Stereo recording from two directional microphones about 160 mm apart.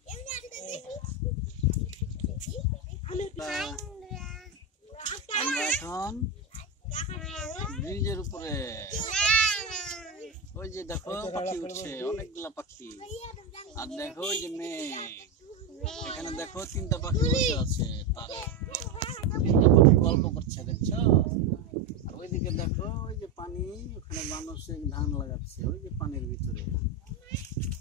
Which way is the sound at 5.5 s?
5° left (ahead or behind).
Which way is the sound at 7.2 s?
5° left (ahead or behind).